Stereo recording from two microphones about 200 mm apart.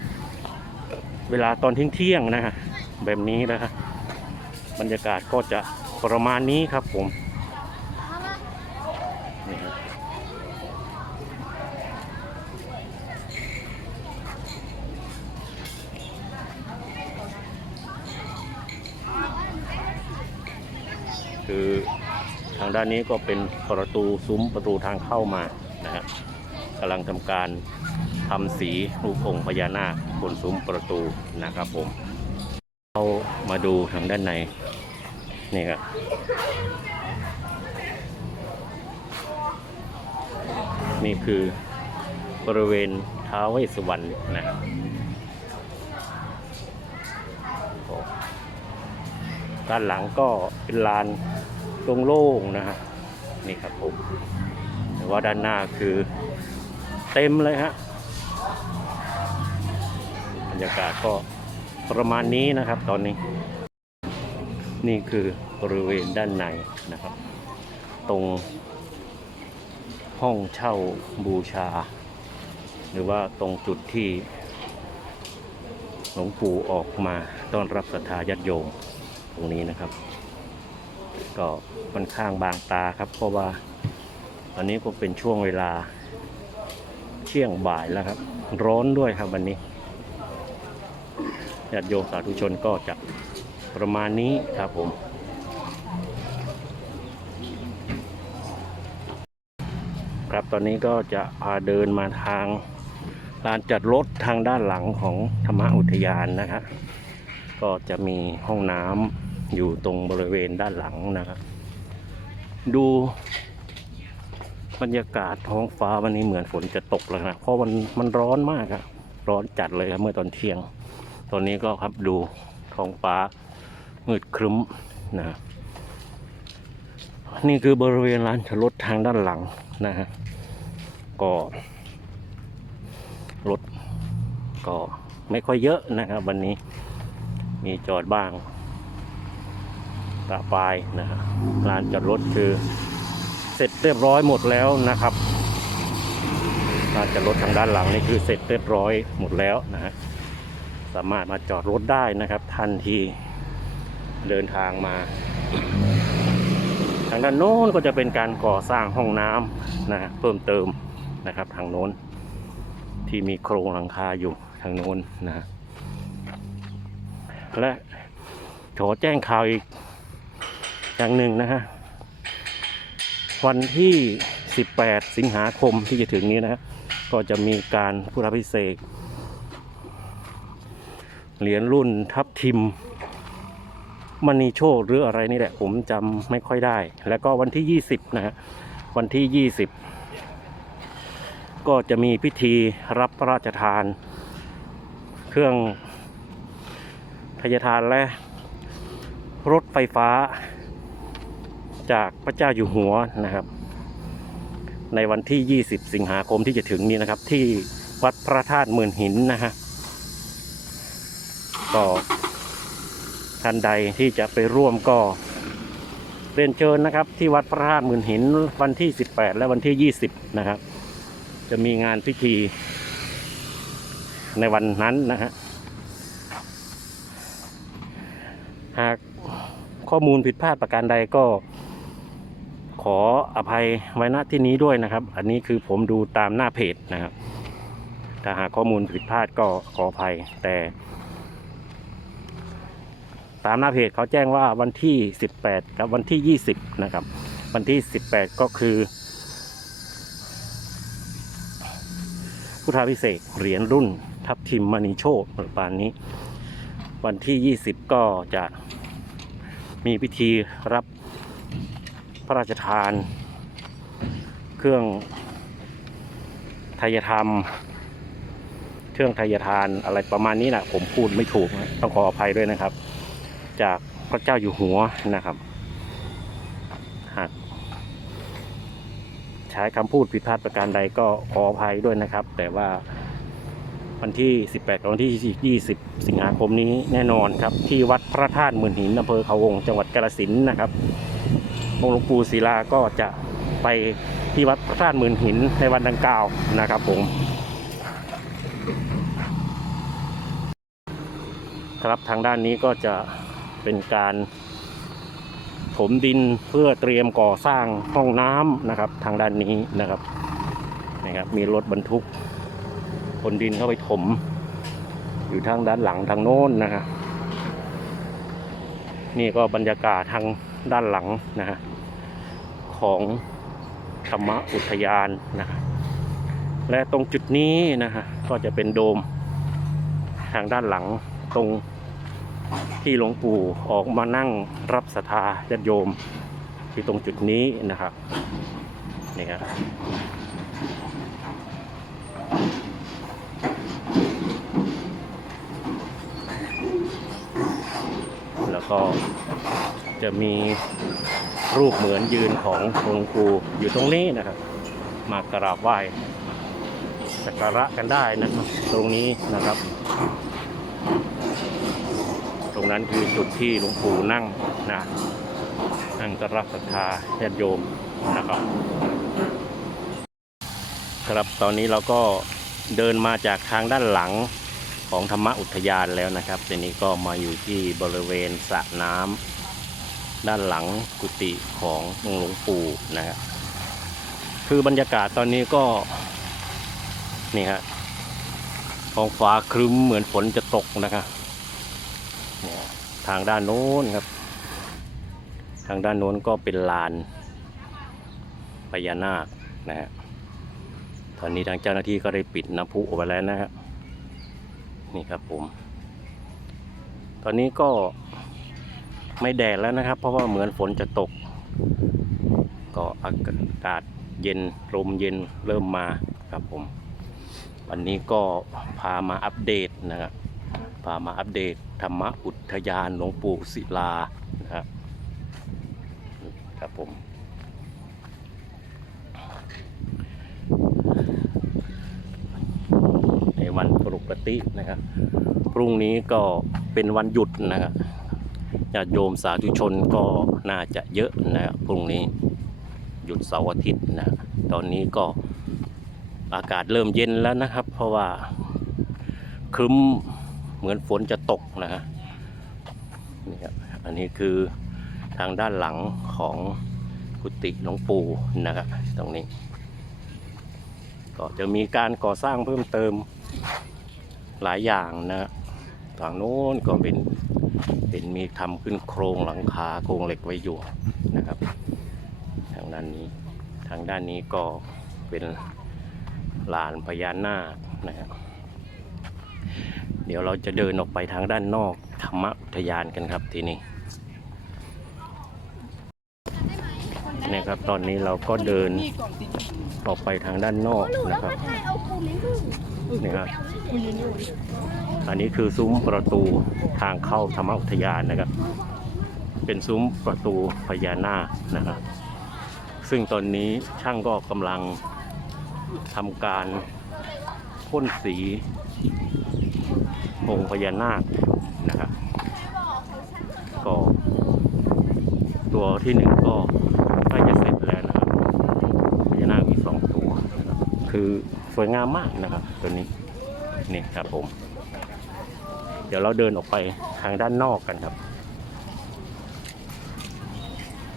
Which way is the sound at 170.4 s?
40° right (ahead or behind).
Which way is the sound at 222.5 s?
50° right (ahead or behind).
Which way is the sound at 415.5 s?
Centre (ahead or behind).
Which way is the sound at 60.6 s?
15° right (ahead or behind).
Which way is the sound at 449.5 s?
5° left (ahead or behind).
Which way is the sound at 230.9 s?
15° right (ahead or behind).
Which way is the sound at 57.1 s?
10° left (ahead or behind).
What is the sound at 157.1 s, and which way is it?
Speech, 15° right (ahead or behind).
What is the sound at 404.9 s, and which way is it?
Speech, 5° right (ahead or behind).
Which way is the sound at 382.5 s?
20° right (ahead or behind).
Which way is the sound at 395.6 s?
Centre (ahead or behind).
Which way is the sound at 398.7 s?
5° right (ahead or behind).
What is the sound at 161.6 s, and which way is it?
Speech, 10° right (ahead or behind).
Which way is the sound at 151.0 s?
15° right (ahead or behind).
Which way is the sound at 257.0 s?
15° right (ahead or behind).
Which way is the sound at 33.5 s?
5° left (ahead or behind).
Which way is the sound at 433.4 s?
10° right (ahead or behind).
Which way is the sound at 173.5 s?
50° right (ahead or behind).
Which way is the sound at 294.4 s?
20° right (ahead or behind).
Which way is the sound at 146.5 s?
50° left (ahead or behind).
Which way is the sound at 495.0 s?
10° right (ahead or behind).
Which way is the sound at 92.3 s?
Centre (ahead or behind).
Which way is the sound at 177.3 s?
50° right (ahead or behind).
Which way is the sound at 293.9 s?
35° right (ahead or behind).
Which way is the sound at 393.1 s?
5° right (ahead or behind).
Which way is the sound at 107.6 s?
15° right (ahead or behind).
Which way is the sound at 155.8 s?
50° right (ahead or behind).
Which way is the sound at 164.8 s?
25° right (ahead or behind).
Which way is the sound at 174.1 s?
50° right (ahead or behind).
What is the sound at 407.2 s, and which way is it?
Speech, 5° right (ahead or behind).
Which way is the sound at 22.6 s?
Centre (ahead or behind).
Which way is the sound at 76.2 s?
5° right (ahead or behind).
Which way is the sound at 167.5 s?
10° right (ahead or behind).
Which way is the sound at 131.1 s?
10° right (ahead or behind).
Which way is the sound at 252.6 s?
20° right (ahead or behind).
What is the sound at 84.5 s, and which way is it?
Speech, 5° right (ahead or behind).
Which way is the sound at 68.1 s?
Centre (ahead or behind).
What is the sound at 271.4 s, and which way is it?
Speech, 30° right (ahead or behind).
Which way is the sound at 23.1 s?
Centre (ahead or behind).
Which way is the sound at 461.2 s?
Centre (ahead or behind).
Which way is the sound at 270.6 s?
50° right (ahead or behind).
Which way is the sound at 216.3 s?
10° right (ahead or behind).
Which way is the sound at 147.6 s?
10° right (ahead or behind).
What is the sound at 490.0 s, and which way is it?
Speech, 20° right (ahead or behind).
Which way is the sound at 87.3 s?
10° right (ahead or behind).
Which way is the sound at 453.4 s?
5° left (ahead or behind).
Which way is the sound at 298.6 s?
50° left (ahead or behind).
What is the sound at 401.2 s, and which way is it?
Speech, centre (ahead or behind).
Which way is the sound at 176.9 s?
50° right (ahead or behind).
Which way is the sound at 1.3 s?
5° right (ahead or behind).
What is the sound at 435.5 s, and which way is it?
Speech, 5° right (ahead or behind).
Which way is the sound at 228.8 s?
20° right (ahead or behind).